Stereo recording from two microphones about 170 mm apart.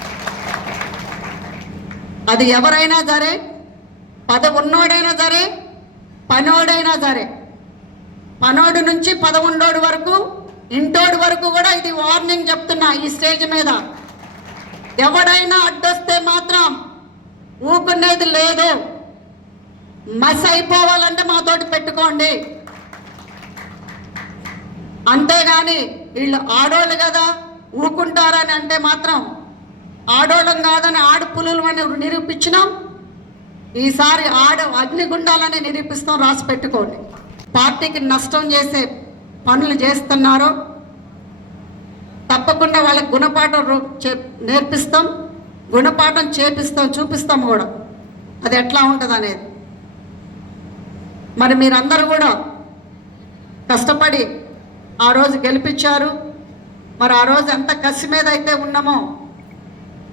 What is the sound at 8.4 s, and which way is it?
A man's voice, 50° right (ahead or behind).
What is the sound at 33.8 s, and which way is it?
A man's voice, 50° right (ahead or behind).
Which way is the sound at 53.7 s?
50° right (ahead or behind).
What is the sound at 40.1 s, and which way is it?
A man's voice, 55° right (ahead or behind).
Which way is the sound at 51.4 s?
50° right (ahead or behind).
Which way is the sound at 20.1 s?
50° right (ahead or behind).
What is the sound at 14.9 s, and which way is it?
A man's voice, 50° right (ahead or behind).